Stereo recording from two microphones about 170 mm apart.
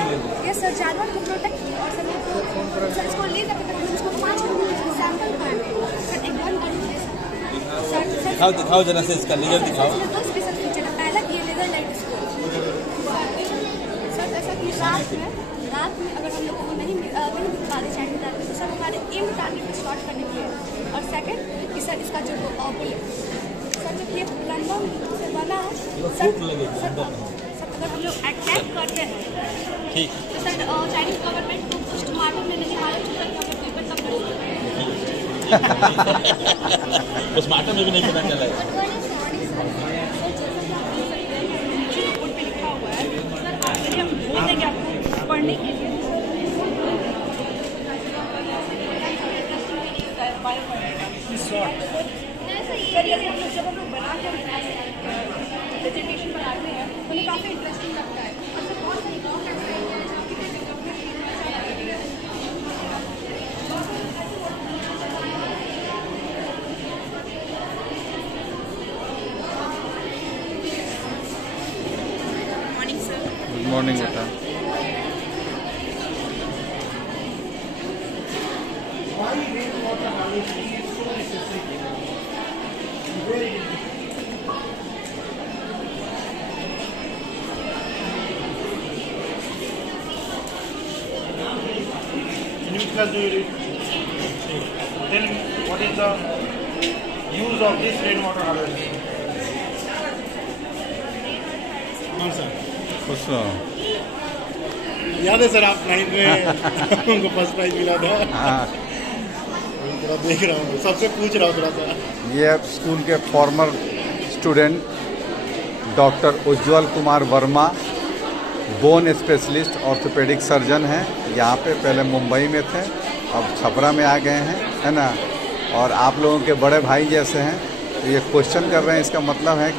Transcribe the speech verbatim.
ये सर जानवर को प्रोटेक्ट और सर सर इसको ले जाके हम इसको पांच सैंपल करने सर एक वन करेंगे सर दिखाओ दिखाओ जरा से इसका लेजर दिखाओ दो स्पेशल फीचर है। पहला ये लेजर लाइट इसको सर ऐसा कि रात में रात में अगर हम लोग को नहीं नहीं दिखा दे चैट में तो सर हमारे एम टारगेट पे शॉट करने के लिए और सेकंड कि सर इसका जो बुलेट सर जब ये लंबा से बना है सर सर अगर हम लोग अटैक करते हैं ठीक तो सर चाइनीज गवर्नमेंट को कुछ टमाटर में नहीं मारे तो सर हमें पेपर तक उस टमाटर में भी नहीं पता चला है बोर्ड पे लिखा हुआ है सर आप हम बोल देंगे आपको पढ़ने के लिए सर ये हम जब हम लोग बना के प्रेजेंटेशन बनाते हैं तो ये काफ़ी इंटरेस्टिंग लगता है। अच्छा बहुत सारी बहुत मॉर्निंग सर गुड मॉर्निंग बेटा Class do you read? Tell me what is the use of this rainwater harvesting? कौन सा? कुछ याद है सर आप नाइन्थ में उनको फर्स्ट प्राइज मिला था। थोड़ा देख रहा हूँ सबसे पूछ रहा हूँ थोड़ा सा। ये स्कूल के farmer student doctor Ujjwal Kumar Verma bone specialist orthopaedic surgeon हैं। यहाँ पे पहले मुंबई में थे अब छपरा में आ गए हैं है ना और आप लोगों के बड़े भाई जैसे हैं। तो ये क्वेश्चन कर रहे हैं इसका मतलब है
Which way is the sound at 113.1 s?
15° left (ahead or behind).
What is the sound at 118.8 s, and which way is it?
Speech, 20° left (ahead or behind).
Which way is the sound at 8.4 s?
35° left (ahead or behind).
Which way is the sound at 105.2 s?
70° left (ahead or behind).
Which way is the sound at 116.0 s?
20° left (ahead or behind).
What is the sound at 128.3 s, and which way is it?
Speech, 20° left (ahead or behind).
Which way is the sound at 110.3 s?
55° left (ahead or behind).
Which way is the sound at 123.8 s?
20° left (ahead or behind).